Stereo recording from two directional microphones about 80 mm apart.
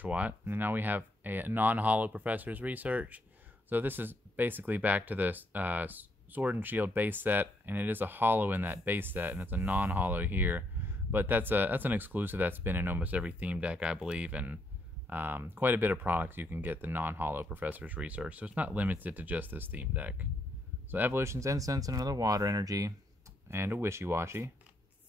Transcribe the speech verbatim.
What? And now we have a non-hollow professor's research. So this is basically back to the uh, Sword and Shield base set, and it is a hollow in that base set, and it's a non-hollow here. But that's a that's an exclusive that's been in almost every theme deck, I believe, and um, quite a bit of products you can get the non-hollow professor's research. So it's not limited to just this theme deck. So Evolution's Incense and another Water Energy, and a Wishy-Washy.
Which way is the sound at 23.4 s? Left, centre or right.
Right.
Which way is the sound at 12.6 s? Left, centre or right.
Right.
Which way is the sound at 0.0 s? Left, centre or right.
Centre.